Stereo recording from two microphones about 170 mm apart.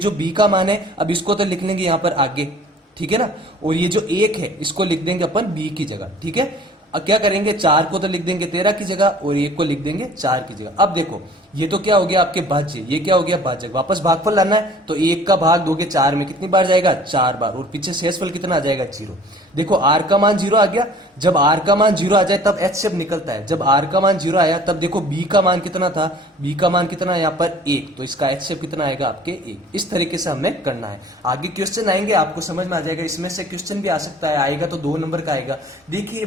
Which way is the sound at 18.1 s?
25° right (ahead or behind).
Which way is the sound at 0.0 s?
25° right (ahead or behind).